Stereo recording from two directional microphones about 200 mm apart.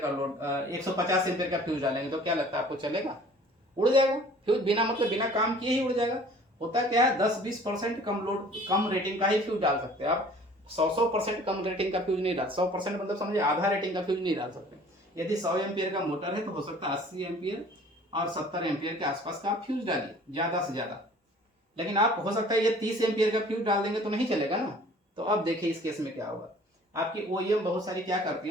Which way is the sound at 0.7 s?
15° right (ahead or behind).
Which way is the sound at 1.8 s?
25° right (ahead or behind).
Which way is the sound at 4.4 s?
25° right (ahead or behind).